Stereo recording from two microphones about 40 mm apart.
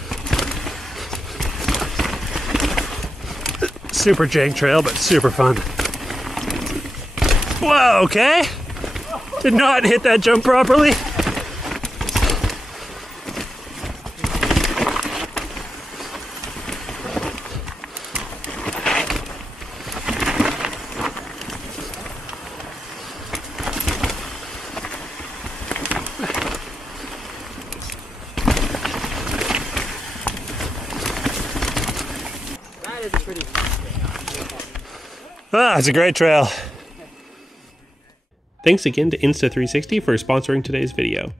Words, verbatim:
Super jank trail, but super fun. Whoa, okay. Did not hit that jump properly. That is pretty Ah, it's a great trail. Thanks again to Insta three sixty for sponsoring today's video.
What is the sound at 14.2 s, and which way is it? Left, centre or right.
Horse, centre.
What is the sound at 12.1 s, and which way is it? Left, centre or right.
Horse, centre.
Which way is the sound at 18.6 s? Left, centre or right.
Centre.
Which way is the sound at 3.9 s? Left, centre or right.
Centre.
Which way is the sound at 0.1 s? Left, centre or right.
Centre.